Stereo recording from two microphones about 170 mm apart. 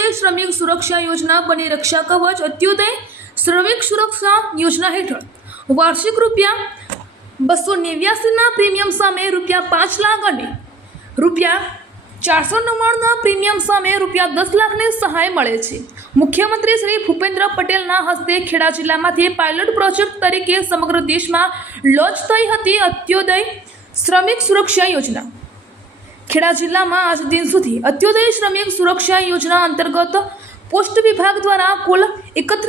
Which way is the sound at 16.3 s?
10° right (ahead or behind).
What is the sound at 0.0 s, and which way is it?
A woman's voice, 15° right (ahead or behind).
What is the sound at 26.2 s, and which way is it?
A woman's voice, 15° right (ahead or behind).